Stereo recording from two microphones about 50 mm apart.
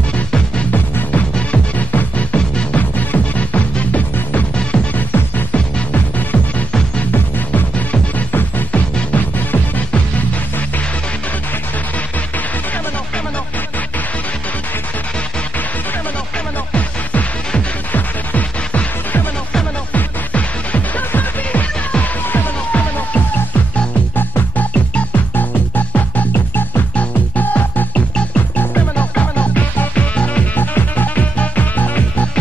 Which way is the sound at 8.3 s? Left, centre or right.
Left.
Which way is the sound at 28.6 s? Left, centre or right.
Left.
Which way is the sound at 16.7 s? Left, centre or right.
Left.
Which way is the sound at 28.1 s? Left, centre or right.
Left.